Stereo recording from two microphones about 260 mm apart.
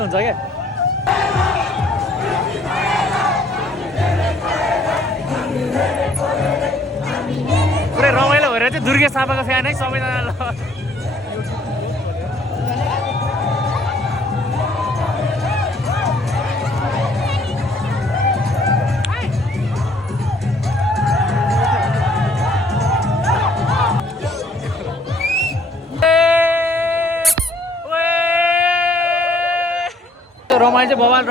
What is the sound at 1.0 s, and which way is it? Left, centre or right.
Crowd, centre.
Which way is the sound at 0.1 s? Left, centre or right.
Right.